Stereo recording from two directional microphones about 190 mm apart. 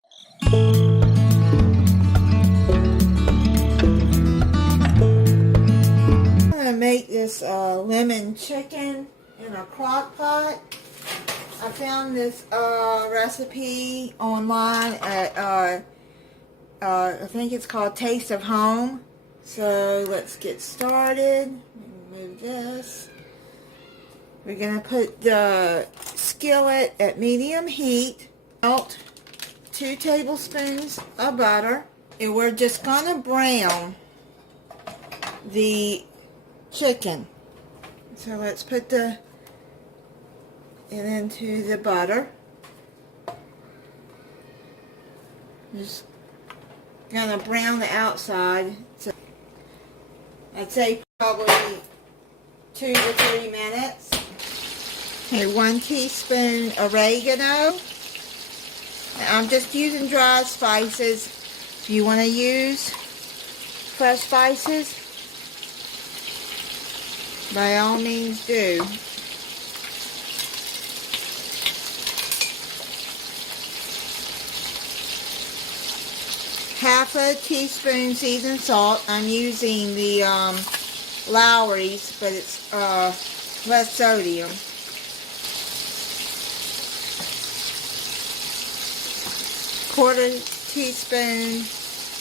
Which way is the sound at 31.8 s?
45° right (ahead or behind).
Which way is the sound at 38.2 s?
55° right (ahead or behind).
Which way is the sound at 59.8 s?
40° left (ahead or behind).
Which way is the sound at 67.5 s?
55° left (ahead or behind).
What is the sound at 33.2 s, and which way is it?
Speech, 40° right (ahead or behind).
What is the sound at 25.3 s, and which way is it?
A woman's voice, 55° right (ahead or behind).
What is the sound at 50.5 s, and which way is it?
A woman's voice, 55° right (ahead or behind).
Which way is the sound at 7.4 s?
35° right (ahead or behind).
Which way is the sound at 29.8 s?
60° right (ahead or behind).